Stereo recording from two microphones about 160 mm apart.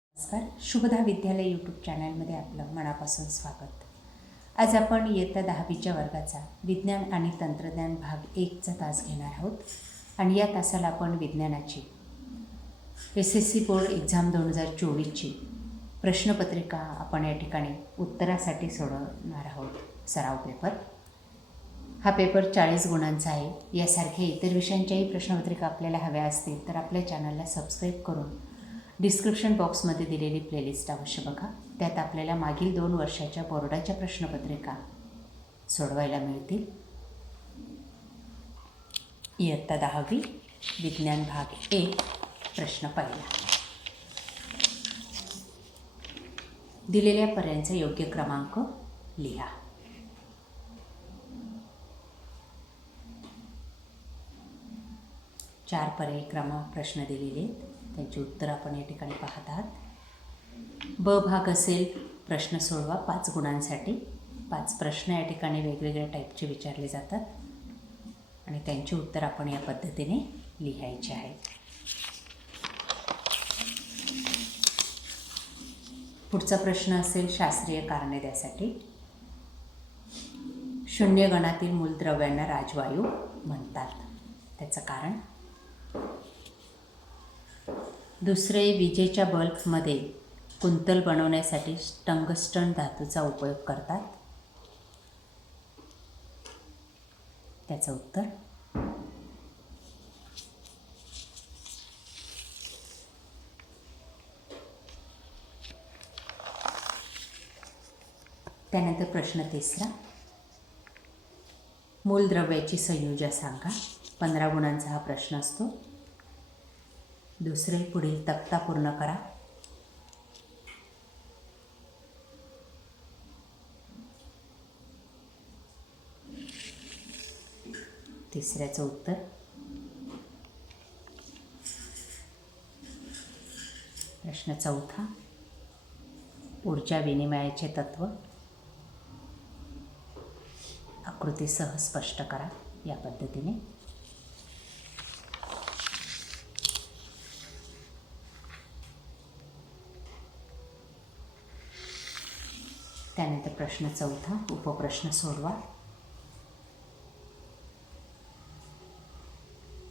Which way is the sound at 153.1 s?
10° left (ahead or behind).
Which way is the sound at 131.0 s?
35° right (ahead or behind).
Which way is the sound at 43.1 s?
35° right (ahead or behind).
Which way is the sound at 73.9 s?
45° right (ahead or behind).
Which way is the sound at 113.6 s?
40° left (ahead or behind).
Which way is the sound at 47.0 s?
5° left (ahead or behind).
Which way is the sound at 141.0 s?
10° left (ahead or behind).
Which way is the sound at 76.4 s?
10° left (ahead or behind).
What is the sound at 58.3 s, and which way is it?
Speech, 5° left (ahead or behind).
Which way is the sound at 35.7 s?
5° left (ahead or behind).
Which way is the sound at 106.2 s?
25° right (ahead or behind).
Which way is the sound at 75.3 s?
35° left (ahead or behind).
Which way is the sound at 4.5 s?
Centre (ahead or behind).